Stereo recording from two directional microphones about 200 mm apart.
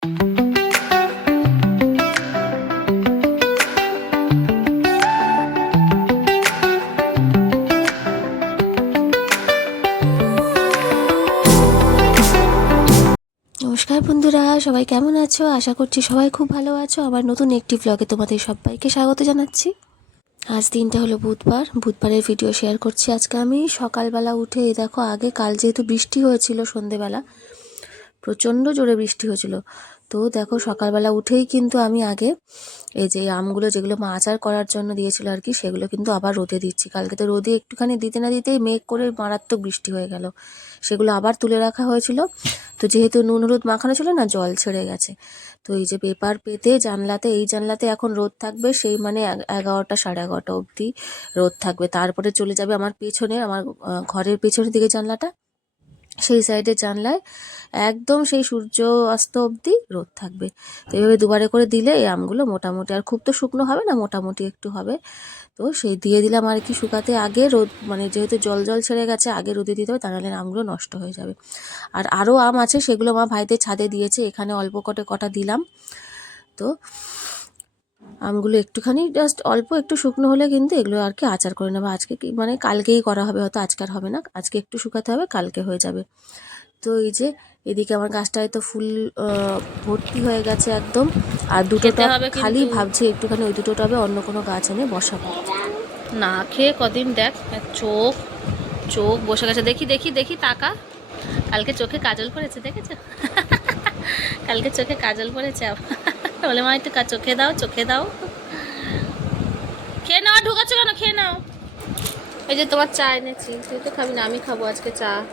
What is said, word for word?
নমস্কার বন্ধুরা, সবাই কেমন আছো? আশা করছি সবাই খুব ভালো আছো। আবার নতুন একটি ব্লগে তোমাদের সবাইকে স্বাগত জানাচ্ছি। আজ দিনটা হলো বুধবার, বুধবারের ভিডিও শেয়ার করছি আজকে আমি। সকালবেলা উঠে এই দেখো, আগে কাল যেহেতু বৃষ্টি হয়েছিল সন্ধেবেলা, প্রচণ্ড জোরে বৃষ্টি হয়েছিল, তো দেখো সকালবেলা উঠেই কিন্তু আমি আগে এই যে আমগুলো যেগুলো মা আচার করার জন্য দিয়েছিল আর কি, সেগুলো কিন্তু আবার রোদে দিচ্ছি। কালকে তো রোদে একটুখানি দিতে না দিতেই মেঘ করে মারাত্মক বৃষ্টি হয়ে গেল, সেগুলো আবার তুলে রাখা হয়েছিল। তো যেহেতু নুন হলুদ মাখানো ছিল না, জল ছেড়ে গেছে। তো এই যে পেপার পেতে জানলাতে, এই জানলাতে এখন রোদ থাকবে সেই মানে এগারোটা সাড়ে এগারোটা অবধি রোদ থাকবে, তারপরে চলে যাবে আমার পেছনে, আমার ঘরের পেছনের দিকে জানলাটা, সেই সাইডের জানলায় একদম সেই সূর্য অস্ত অবধি রোদ থাকবে। তো এইভাবে দুবারে করে দিলে এই আমগুলো মোটামুটি, আর খুব তো শুকনো হবে না, মোটামুটি একটু হবে। তো সেই দিয়ে দিলাম আর কি শুকাতে। আগে রোদ মানে যেহেতু জল জল ছেড়ে গেছে, আগে রোদে দিতে হবে, তা নাহলে আমগুলো নষ্ট হয়ে যাবে। আর আরও আম আছে, সেগুলো মা ভাইদের ছাদে দিয়েছে, এখানে অল্প কটে কটা দিলাম। তো আমগুলো একটুখানি জাস্ট অল্প একটু শুকনো হলে কিন্তু এগুলো আর কি আচার করে নেবো আজকে, কি মানে কালকেই করা হবে, হয়তো আজকে আর হবে না, আজকে একটু শুকাতে হবে, কালকে হয়ে যাবে। তো এই যে এদিকে আমার গাছটায় তো ফুল ভর্তি হয়ে গেছে একদম, আর দুটো খালি ভাবছি একটুখানি ওই দুটো টবে অন্য কোনো গাছ এনে বসাবো। না খেয়ে কদিন দেখ চোখ চোখ বসে গেছে, দেখি দেখি দেখি তাকা, কালকে চোখে কাজল পড়েছে দেখেছো? কালকে চোখে কাজল পড়েছে, বলে মা একটু চোখে দাও চোখে দাও। খেয়ে নাও, ঢুকাচ্ছ কেন? খেয়ে নাও। এই যে তোমার চা এনেছি, তুই তো খাবি না, আমি খাবো আজকে চা।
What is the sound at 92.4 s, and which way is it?
Speech, 15° left (ahead or behind).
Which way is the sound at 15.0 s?
30° left (ahead or behind).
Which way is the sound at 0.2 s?
Centre (ahead or behind).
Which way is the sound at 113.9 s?
20° right (ahead or behind).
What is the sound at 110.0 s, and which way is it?
A woman's voice, centre (ahead or behind).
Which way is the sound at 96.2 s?
5° left (ahead or behind).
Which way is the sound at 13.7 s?
30° left (ahead or behind).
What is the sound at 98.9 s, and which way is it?
A woman's voice, 5° right (ahead or behind).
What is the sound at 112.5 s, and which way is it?
A woman's voice, centre (ahead or behind).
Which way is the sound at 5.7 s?
Centre (ahead or behind).